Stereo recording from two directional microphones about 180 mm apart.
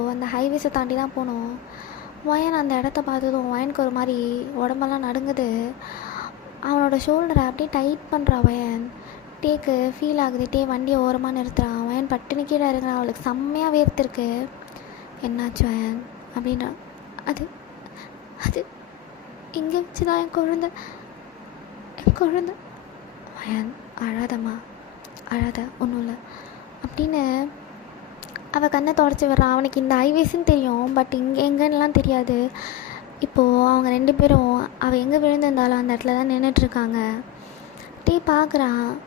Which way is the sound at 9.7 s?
50° left (ahead or behind).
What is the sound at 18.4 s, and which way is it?
A woman's voice, 50° left (ahead or behind).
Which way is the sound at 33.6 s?
55° left (ahead or behind).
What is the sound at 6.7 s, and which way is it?
A woman's voice, 50° left (ahead or behind).